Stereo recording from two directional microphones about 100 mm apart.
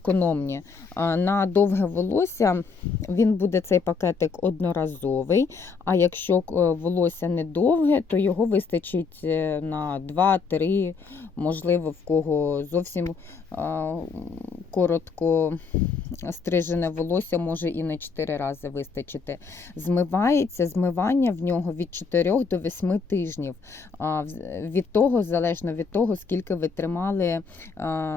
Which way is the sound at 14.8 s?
20° left (ahead or behind).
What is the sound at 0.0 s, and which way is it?
Speech, 20° left (ahead or behind).